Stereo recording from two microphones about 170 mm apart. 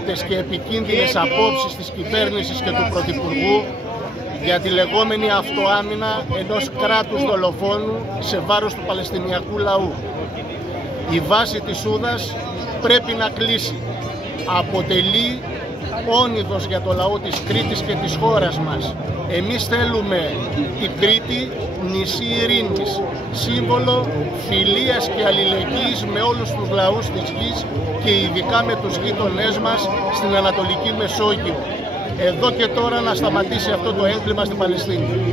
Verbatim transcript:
και επικίνδυνες απόψεις της κυβέρνησης και του Πρωθυπουργού για τη λεγόμενη αυτοάμυνα ενός κράτους δολοφόνου σε βάρος του Παλαιστινιακού λαού. Η βάση της Σούδας πρέπει να κλείσει. Αποτελεί όνειδος για το λαό της Κρήτης και της χώρας μας. Εμείς θέλουμε την Κρήτη νησί ειρήνης, σύμβολο φιλίας και αλληλεγγύης με όλους τους λαούς της γης και ειδικά με τους γείτονές μας στην Ανατολική Μεσόγειο. Εδώ και τώρα να σταματήσει αυτό το έγκλημα στην Παλαιστίνη.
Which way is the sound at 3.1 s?
Centre (ahead or behind).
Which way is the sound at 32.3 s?
Centre (ahead or behind).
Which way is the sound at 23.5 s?
30° left (ahead or behind).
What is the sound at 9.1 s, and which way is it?
Speech, centre (ahead or behind).